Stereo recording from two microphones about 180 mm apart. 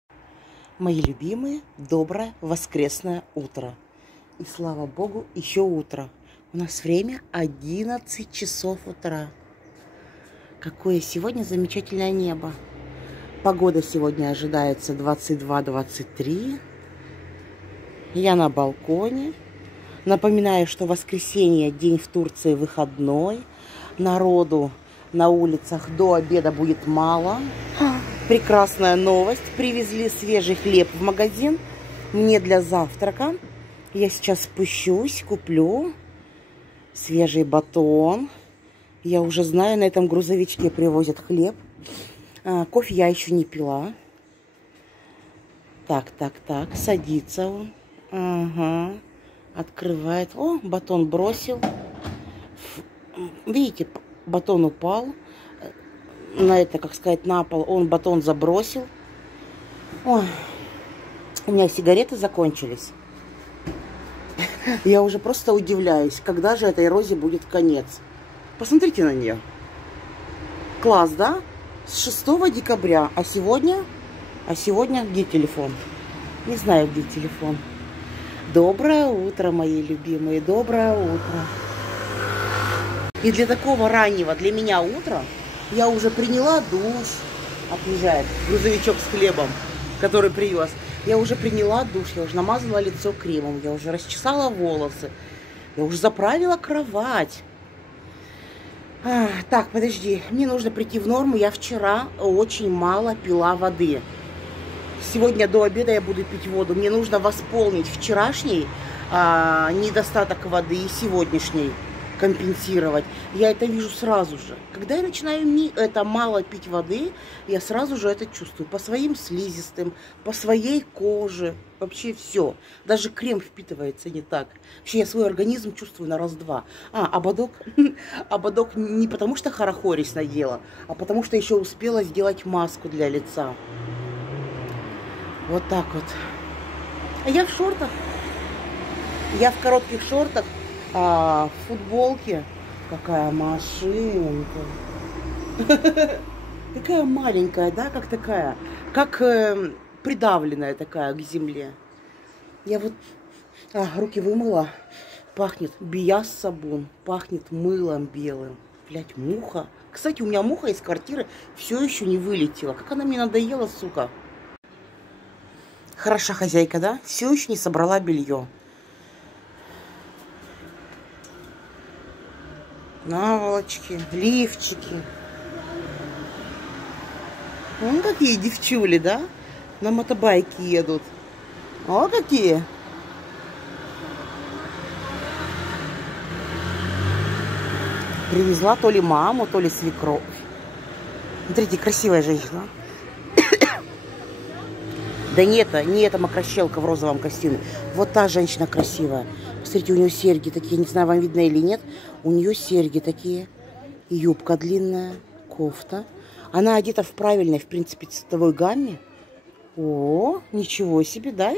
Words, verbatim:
Мои любимые, доброе воскресное утро. И слава Богу, еще утро. У нас время одиннадцать часов утра. Какое сегодня замечательное небо. Погода сегодня ожидается двадцать два — двадцать три. Я на балконе. Напоминаю, что воскресенье, день в Турции, выходной. Народу на улицах до обеда будет мало. Прекрасная новость. Привезли свежий хлеб в магазин. Мне для завтрака. Я сейчас спущусь, куплю свежий батон. Я уже знаю, на этом грузовичке привозят хлеб. А, кофе я еще не пила. Так, так, так. Садится он. Ага. Открывает. О, батон бросил. Видите, батон упал. На это, как сказать, на пол. Он батон забросил. Ой. У меня сигареты закончились. Я уже просто удивляюсь, когда же этой розе будет конец. Посмотрите на нее. Класс, да? С шестого декабря. А сегодня? А сегодня где телефон? Не знаю, где телефон. Доброе утро, мои любимые. Доброе утро. И для такого раннего для меня утра я уже приняла душ. Отъезжает грузовичок с хлебом, который привез. Я уже приняла душ, я уже намазала лицо кремом, я уже расчесала волосы, я уже заправила кровать. А, так, подожди, мне нужно прийти в норму. Я вчера очень мало пила воды. Сегодня до обеда я буду пить воду. Мне нужно восполнить вчерашний а, недостаток воды и сегодняшний компенсировать. Я это вижу сразу же. Когда я начинаю это мало пить воды, я сразу же это чувствую. По своим слизистым, по своей коже. Вообще все. Даже крем впитывается не так. Вообще я свой организм чувствую на раз-два. А, ободок. Ободок не потому что хорохорись надела, а потому что еще успела сделать маску для лица. Вот так вот. А я в шортах. Я в коротких шортах. А в футболке какая машинка. Такая маленькая, да, как такая, как э, придавленная такая к земле. Я вот а, руки вымыла. Пахнет бияс сабун, пахнет мылом белым. Блять, муха. Кстати, у меня муха из квартиры все еще не вылетела. Как она мне надоела, сука. Хороша хозяйка, да? Все еще не собрала белье. Наволочки, лифчики. Ну, какие девчули, да? На мотобайке едут. О, какие! Привезла то ли маму, то ли свекровь. Смотрите, красивая женщина. Да не это, не эта мокрощелка в розовом костюме. Вот та женщина красивая. Посмотрите, у нее серьги такие, не знаю, вам видно или нет. У нее серьги такие. Юбка длинная, кофта. Она одета в правильной, в принципе, цветовой гамме. О, ничего себе, да?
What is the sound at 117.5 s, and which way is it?
Speech, centre (ahead or behind).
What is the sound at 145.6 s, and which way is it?
Speech, 40° right (ahead or behind).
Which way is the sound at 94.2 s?
5° right (ahead or behind).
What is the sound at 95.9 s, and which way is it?
A woman's voice, centre (ahead or behind).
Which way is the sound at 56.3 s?
5° left (ahead or behind).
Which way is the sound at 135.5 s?
Centre (ahead or behind).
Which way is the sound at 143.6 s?
30° right (ahead or behind).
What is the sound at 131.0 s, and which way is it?
Speech, 10° left (ahead or behind).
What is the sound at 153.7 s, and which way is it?
Speech, centre (ahead or behind).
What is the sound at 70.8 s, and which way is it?
A woman's voice, 10° left (ahead or behind).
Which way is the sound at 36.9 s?
10° left (ahead or behind).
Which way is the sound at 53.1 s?
Centre (ahead or behind).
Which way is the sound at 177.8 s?
15° left (ahead or behind).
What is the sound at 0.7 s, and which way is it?
Speech, centre (ahead or behind).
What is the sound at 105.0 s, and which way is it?
A woman's voice, 5° left (ahead or behind).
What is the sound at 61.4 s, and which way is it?
Speech, 15° left (ahead or behind).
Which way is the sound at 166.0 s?
Centre (ahead or behind).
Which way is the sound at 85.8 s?
15° right (ahead or behind).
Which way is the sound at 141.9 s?
5° left (ahead or behind).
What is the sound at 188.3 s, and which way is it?
Speech, 10° left (ahead or behind).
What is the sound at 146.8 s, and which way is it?
A woman's voice, 30° right (ahead or behind).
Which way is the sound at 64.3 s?
15° left (ahead or behind).